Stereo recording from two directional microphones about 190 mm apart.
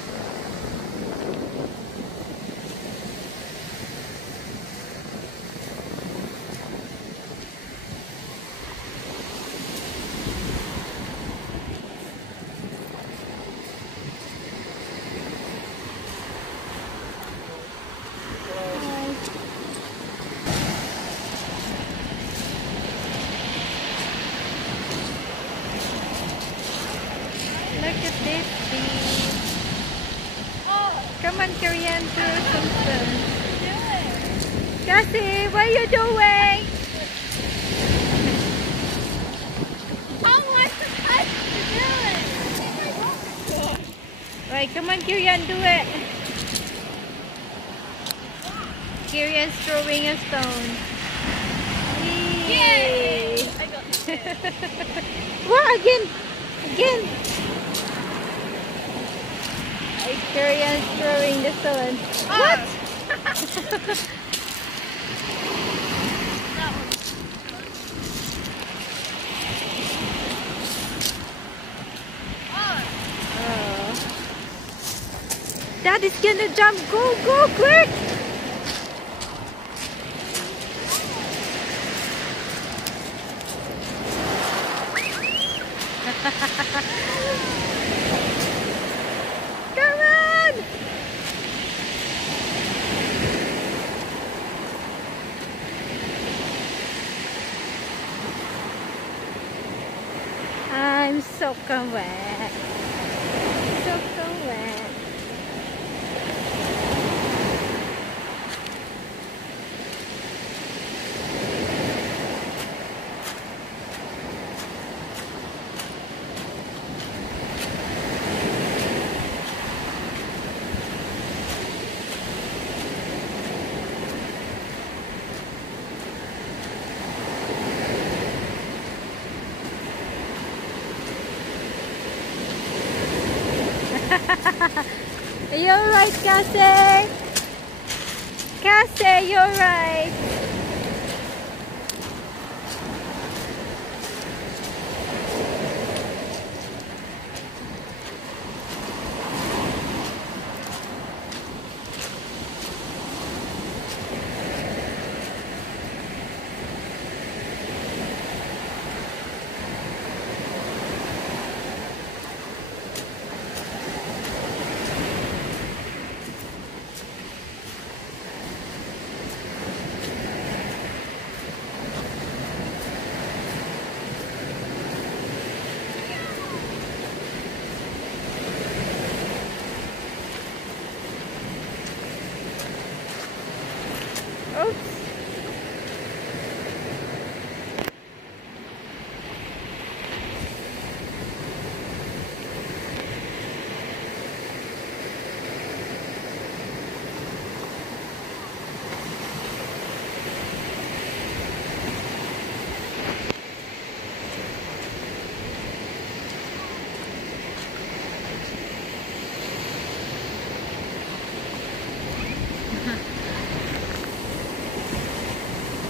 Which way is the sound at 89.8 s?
Centre (ahead or behind).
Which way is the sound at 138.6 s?
5° left (ahead or behind).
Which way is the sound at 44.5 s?
5° left (ahead or behind).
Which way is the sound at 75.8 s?
Centre (ahead or behind).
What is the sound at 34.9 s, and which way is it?
Speech, 5° left (ahead or behind).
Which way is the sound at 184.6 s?
10° left (ahead or behind).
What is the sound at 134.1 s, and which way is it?
Vehicle, 10° left (ahead or behind).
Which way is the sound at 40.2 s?
35° right (ahead or behind).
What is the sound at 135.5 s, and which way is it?
Speech, 20° left (ahead or behind).